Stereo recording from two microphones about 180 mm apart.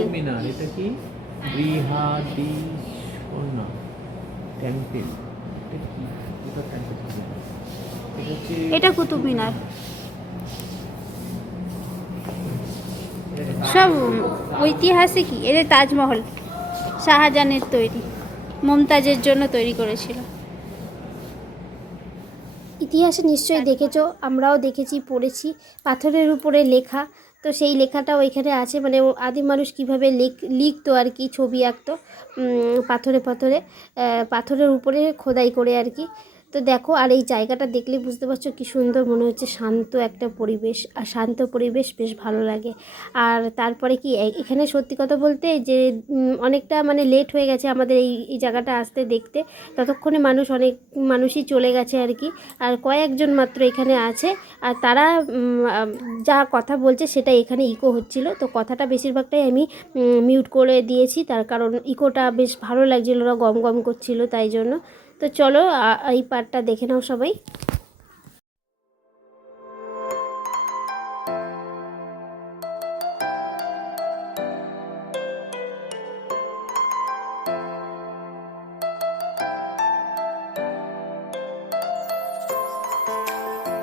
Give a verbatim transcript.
মিনার, এটা কি বৃহদীশ্বরনা টেম্পল, এটা কি? এটা টেম্পল, এটা হচ্ছে এটা কুতুব মিনার। সব ঐতিহাসিকই। এটা তাজমহল শাহজাহানের তৈরি, মুমতাজের জন্য তৈরি করেছিল। ইতিহাসে নিশ্চয়ই দেখেছো, আমরাও দেখেছি, পড়েছি, পাথরের উপরে লেখা। তো সেই লেখাটাও এখানে আছে, মানে আদিম মানুষ কীভাবে লেখ লিখতো আর কি, ছবি আঁকতো পাথরে পাথরে পাথরের উপরে খোদাই করে আর কি। তো দেখো, আর এই জায়গাটা দেখলে বুঝতে পারছো কী সুন্দর মনে হচ্ছে, শান্ত একটা পরিবেশ। আর শান্ত পরিবেশ বেশ ভালো লাগে। আর তারপরে কি এখানে সত্যি কথা বলতে যে অনেকটা মানে লেট হয়ে গেছে আমাদের এই এই জায়গাটা আসতে দেখতে, ততক্ষণে মানুষ অনেক মানুষই চলে গেছে আর কি। আর কয়েকজন মাত্র এখানে আছে, আর তারা যা কথা বলছে সেটা এখানে ইকো হচ্ছিল। তো কথাটা বেশিরভাগটাই আমি মিউট করে দিয়েছি, তার কারণ ইকোটা বেশ ভালো লাগছিল, ওরা গম গম করছিল, তাই জন্য। তো চলো এই পার্টটা দেখে নাও সবাই।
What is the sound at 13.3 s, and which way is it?
A woman's voice, 10° left (ahead or behind).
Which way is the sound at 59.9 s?
Centre (ahead or behind).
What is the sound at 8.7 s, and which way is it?
A woman's voice, 15° left (ahead or behind).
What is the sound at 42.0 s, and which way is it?
Speech, 10° right (ahead or behind).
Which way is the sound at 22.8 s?
20° right (ahead or behind).